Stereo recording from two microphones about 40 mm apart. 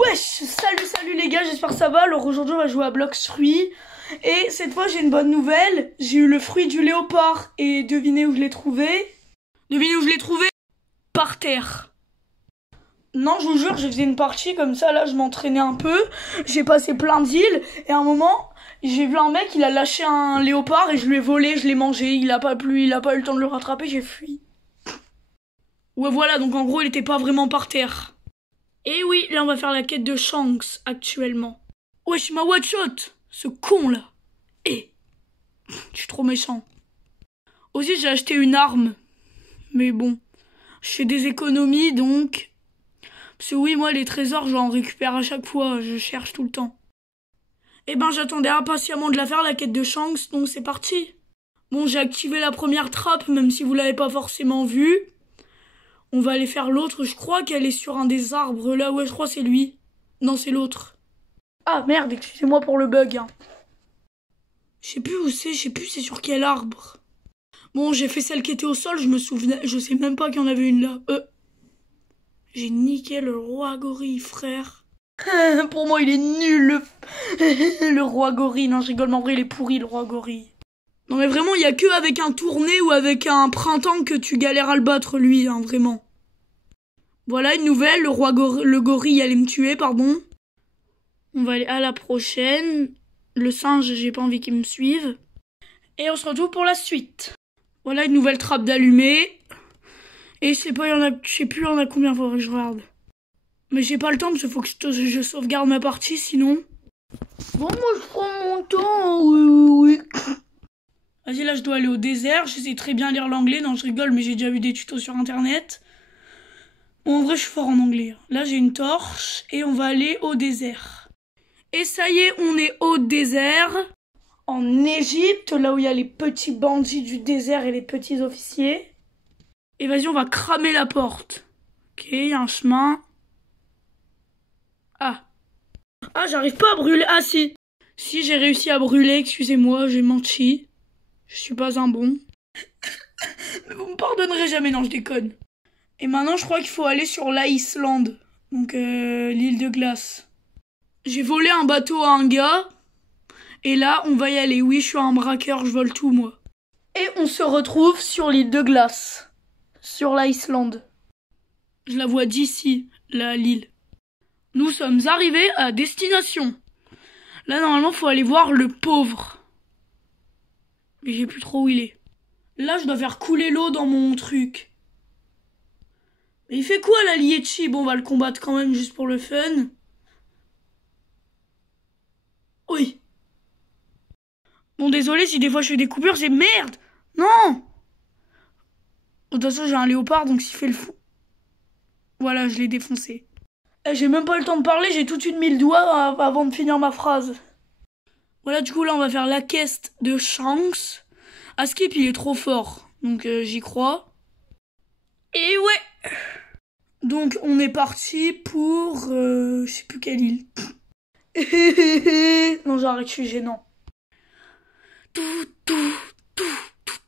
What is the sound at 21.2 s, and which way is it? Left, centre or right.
A man's voice, centre.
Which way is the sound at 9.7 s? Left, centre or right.
Left.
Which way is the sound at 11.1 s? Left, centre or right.
Left.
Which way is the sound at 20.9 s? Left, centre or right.
Centre.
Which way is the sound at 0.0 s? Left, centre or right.
Right.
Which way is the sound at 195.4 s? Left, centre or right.
Centre.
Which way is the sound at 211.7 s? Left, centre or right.
Left.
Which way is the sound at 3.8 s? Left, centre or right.
Right.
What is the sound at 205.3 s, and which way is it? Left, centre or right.
Speech, centre.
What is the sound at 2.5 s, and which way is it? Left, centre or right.
Speech, centre.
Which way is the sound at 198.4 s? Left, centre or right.
Centre.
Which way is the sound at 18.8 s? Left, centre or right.
Centre.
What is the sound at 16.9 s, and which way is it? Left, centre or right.
Speech, left.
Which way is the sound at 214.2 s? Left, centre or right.
Right.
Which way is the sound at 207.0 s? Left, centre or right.
Right.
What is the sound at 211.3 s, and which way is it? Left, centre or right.
Laughter, left.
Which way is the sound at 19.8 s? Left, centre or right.
Right.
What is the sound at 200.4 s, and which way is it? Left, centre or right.
Speech, centre.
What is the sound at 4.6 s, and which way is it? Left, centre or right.
A woman's voice, right.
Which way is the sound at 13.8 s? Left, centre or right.
Centre.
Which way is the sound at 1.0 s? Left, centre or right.
Right.